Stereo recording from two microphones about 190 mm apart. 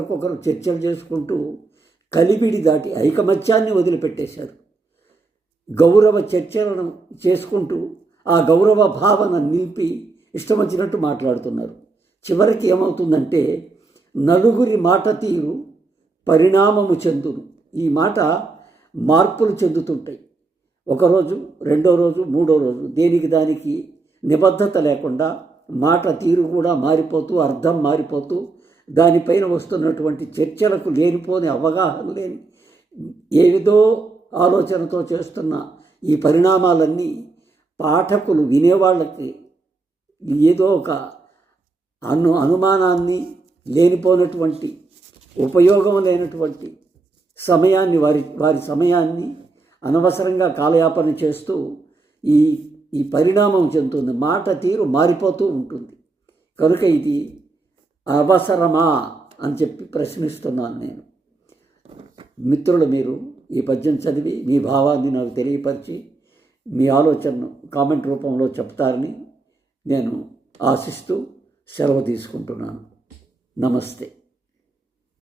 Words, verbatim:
ఒకరు చర్చలు చేసుకుంటూ కలిపిడి దాటి ఐకమత్యాన్ని వదిలిపెట్టేశారు. గౌరవ చర్చలను చేసుకుంటూ ఆ గౌరవ భావన నిలిపి ఇష్టం వచ్చినట్టు మాట్లాడుతున్నారు. చివరికి ఏమవుతుందంటే నలుగురి మాట తీరు పరిణామము చెందును. ఈ మాట మార్పులు చెందుతుంటాయి. ఒకరోజు, రెండో రోజు, మూడో రోజు, దేనికి దానికి నిబద్ధత లేకుండా మాట తీరు కూడా మారిపోతూ, అర్థం మారిపోతూ, దానిపైన వస్తున్నటువంటి చర్చలకు లేనిపోని అవగాహన లేని ఏదో ఆలోచనతో చేస్తున్న ఈ పరిణామాలన్నీ పాఠకులు వినేవాళ్ళకి ఏదో ఒక అను అనుమానాన్ని లేనిపోయినటువంటి ఉపయోగం లేనటువంటి సమయాన్ని వారి వారి సమయాన్ని అనవసరంగా కాలయాపన చేస్తూ ఈ ఈ పరిణామం చెందుతుంది. మాట తీరు మారిపోతూ ఉంటుంది. కనుక ఇది అవసరమా అని చెప్పి ప్రశ్నిస్తున్నాను నేను. మిత్రులు, మీరు ఈ పద్యం చదివి మీ భావాన్ని నాకు తెలియపరిచి మీ ఆలోచనను కామెంట్ రూపంలో చెప్తారని నేను ఆశిస్తూ సెలవు తీసుకుంటున్నాను. నమస్తే.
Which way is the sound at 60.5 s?
15° left (ahead or behind).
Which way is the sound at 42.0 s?
15° left (ahead or behind).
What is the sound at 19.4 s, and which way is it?
Speech, 15° left (ahead or behind).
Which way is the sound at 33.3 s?
15° left (ahead or behind).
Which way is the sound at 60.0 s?
30° left (ahead or behind).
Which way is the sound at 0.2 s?
15° left (ahead or behind).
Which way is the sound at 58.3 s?
15° left (ahead or behind).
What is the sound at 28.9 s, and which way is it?
Speech, 10° left (ahead or behind).